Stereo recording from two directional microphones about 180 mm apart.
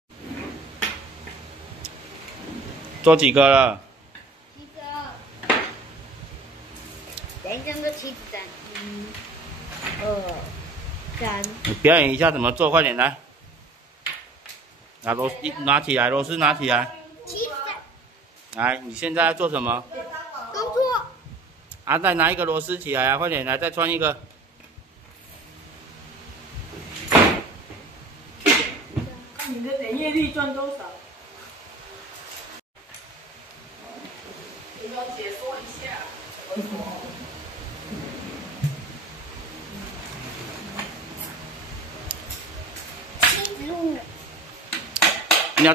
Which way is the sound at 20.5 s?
20° left (ahead or behind).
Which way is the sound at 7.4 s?
15° left (ahead or behind).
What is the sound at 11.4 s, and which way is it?
A man's voice, 10° right (ahead or behind).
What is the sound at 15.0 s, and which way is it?
A man's voice, 10° right (ahead or behind).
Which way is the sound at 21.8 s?
10° right (ahead or behind).